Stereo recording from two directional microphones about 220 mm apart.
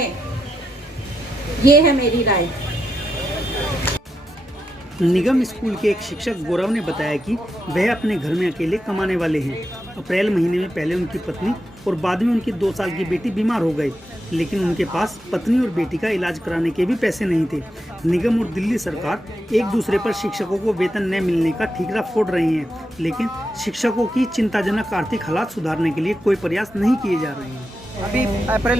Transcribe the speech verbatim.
ये है मेरी राय। निगम स्कूल के एक शिक्षक गौरव ने बताया कि वह अपने घर में अकेले कमाने वाले हैं। अप्रैल महीने में पहले उनकी पत्नी और बाद में उनकी दो साल की बेटी बीमार हो गई, लेकिन उनके पास पत्नी और बेटी का इलाज कराने के भी पैसे नहीं थे। निगम और दिल्ली सरकार एक दूसरे पर शिक्षकों को वेतन न मिलने का ठीकरा फोड़ रही हैं, लेकिन शिक्षकों की चिंताजनक आर्थिक हालात सुधारने के लिए कोई प्रयास नहीं किए जा रहे हैं। अभी अप्रैल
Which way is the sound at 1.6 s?
45° left (ahead or behind).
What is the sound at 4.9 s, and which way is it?
Speech, centre (ahead or behind).